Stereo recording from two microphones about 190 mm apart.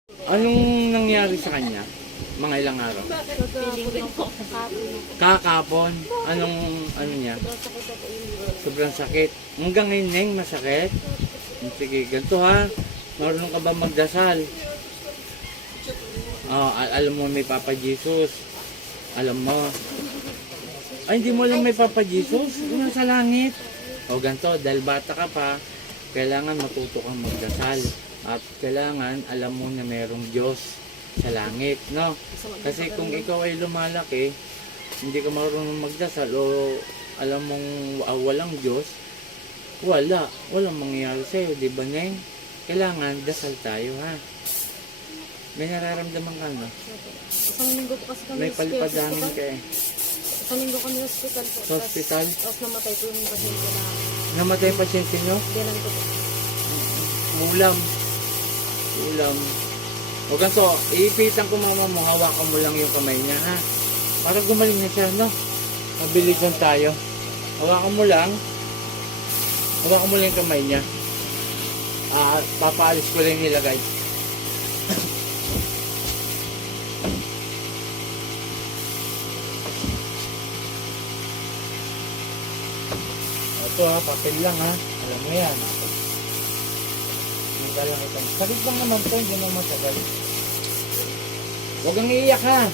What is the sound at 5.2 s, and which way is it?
Speech, 55° right (ahead or behind).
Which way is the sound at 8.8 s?
60° right (ahead or behind).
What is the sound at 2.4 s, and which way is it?
Speech, 55° right (ahead or behind).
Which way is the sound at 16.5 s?
55° right (ahead or behind).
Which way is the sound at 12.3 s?
55° right (ahead or behind).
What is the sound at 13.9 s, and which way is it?
Speech, 60° right (ahead or behind).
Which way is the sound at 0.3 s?
50° right (ahead or behind).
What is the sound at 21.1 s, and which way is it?
Speech, 55° right (ahead or behind).